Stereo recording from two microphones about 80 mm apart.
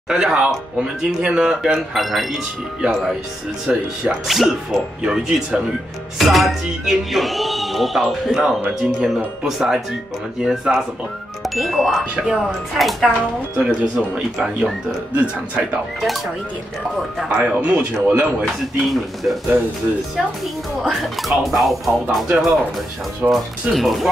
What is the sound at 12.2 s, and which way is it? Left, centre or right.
Speech, centre.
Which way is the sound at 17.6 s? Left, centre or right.
Centre.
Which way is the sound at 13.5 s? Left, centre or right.
Centre.